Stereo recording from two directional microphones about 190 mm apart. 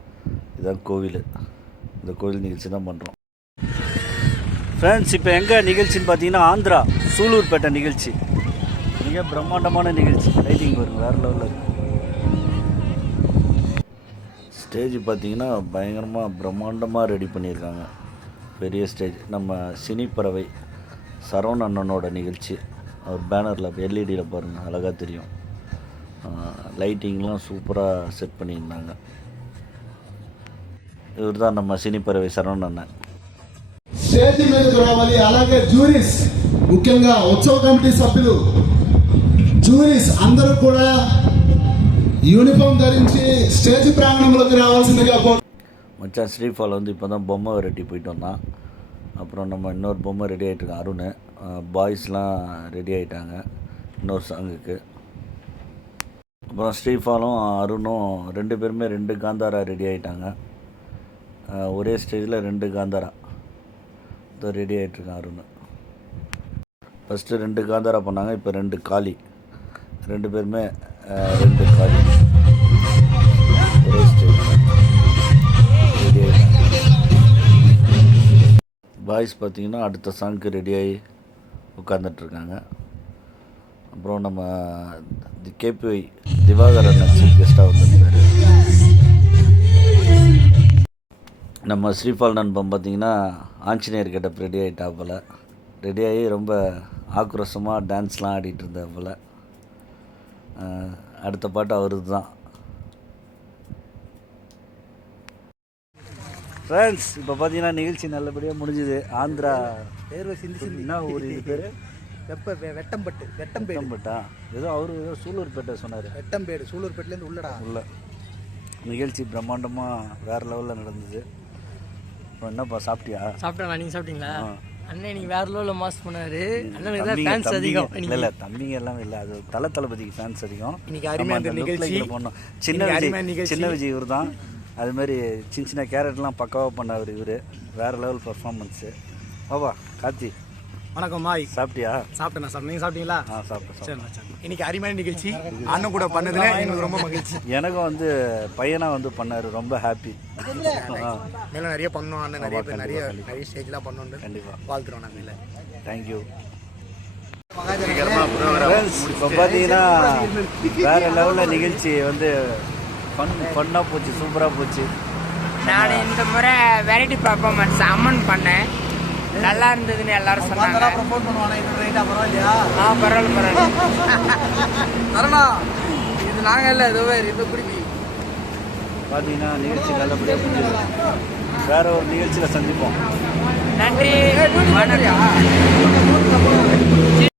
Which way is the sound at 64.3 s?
10° left (ahead or behind).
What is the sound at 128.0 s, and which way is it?
Speech, 10° left (ahead or behind).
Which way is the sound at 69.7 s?
10° left (ahead or behind).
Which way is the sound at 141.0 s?
15° right (ahead or behind).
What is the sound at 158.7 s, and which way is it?
Speech, 15° left (ahead or behind).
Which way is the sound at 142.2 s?
15° right (ahead or behind).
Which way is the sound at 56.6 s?
5° left (ahead or behind).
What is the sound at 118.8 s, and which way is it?
Speech, 10° left (ahead or behind).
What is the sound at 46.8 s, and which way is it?
Speech, 10° left (ahead or behind).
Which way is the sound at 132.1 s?
15° left (ahead or behind).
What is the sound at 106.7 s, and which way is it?
Speech, 10° left (ahead or behind).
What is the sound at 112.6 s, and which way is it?
Speech, 10° right (ahead or behind).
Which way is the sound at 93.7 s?
Centre (ahead or behind).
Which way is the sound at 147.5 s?
10° left (ahead or behind).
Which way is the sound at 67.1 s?
5° left (ahead or behind).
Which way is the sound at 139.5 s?
15° left (ahead or behind).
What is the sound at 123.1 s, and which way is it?
Speech, 15° left (ahead or behind).